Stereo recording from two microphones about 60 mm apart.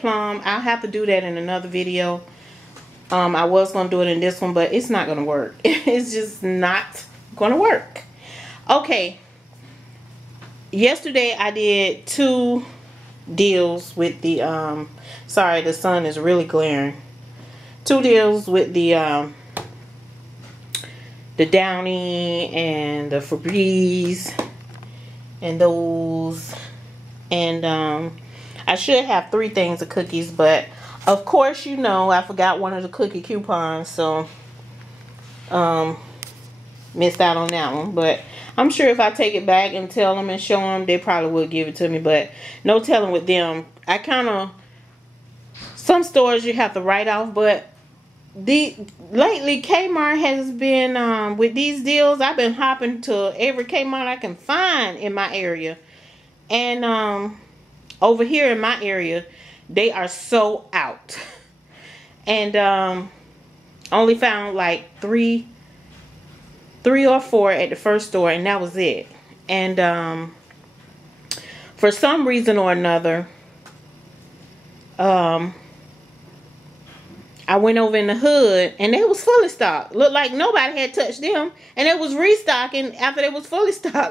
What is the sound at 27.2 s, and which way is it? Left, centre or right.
Speech, centre.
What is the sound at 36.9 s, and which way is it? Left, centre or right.
Speech, centre.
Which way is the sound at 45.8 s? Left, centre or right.
Centre.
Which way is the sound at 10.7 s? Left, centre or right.
Centre.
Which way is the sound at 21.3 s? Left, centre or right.
Centre.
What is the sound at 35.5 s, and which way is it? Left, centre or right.
Speech, centre.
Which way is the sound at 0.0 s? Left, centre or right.
Centre.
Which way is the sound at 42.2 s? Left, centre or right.
Centre.